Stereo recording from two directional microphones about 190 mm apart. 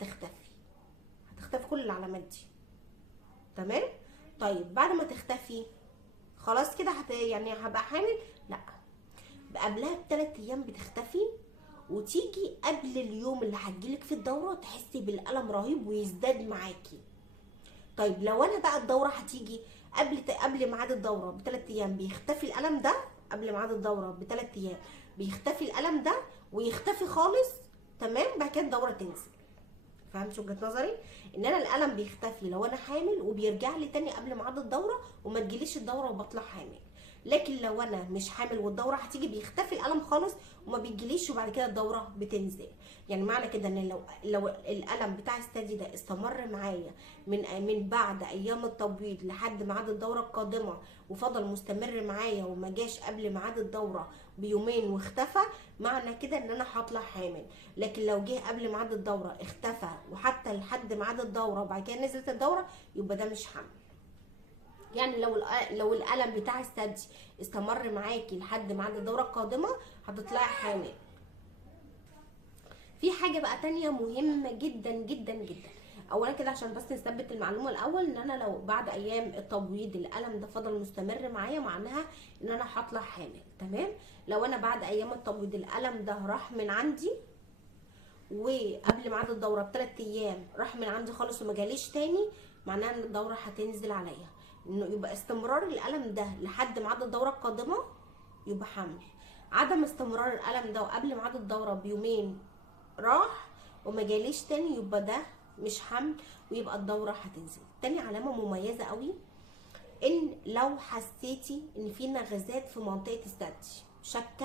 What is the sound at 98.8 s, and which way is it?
A woman's voice, 20° right (ahead or behind).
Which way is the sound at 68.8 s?
20° right (ahead or behind).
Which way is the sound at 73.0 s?
20° right (ahead or behind).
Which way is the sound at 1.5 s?
20° right (ahead or behind).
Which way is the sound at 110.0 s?
20° right (ahead or behind).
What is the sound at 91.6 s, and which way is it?
A woman's voice, 20° right (ahead or behind).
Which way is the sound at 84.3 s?
20° right (ahead or behind).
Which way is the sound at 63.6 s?
20° right (ahead or behind).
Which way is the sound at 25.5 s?
20° right (ahead or behind).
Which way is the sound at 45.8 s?
20° right (ahead or behind).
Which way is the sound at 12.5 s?
20° right (ahead or behind).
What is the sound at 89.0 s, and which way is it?
A woman's voice, 20° right (ahead or behind).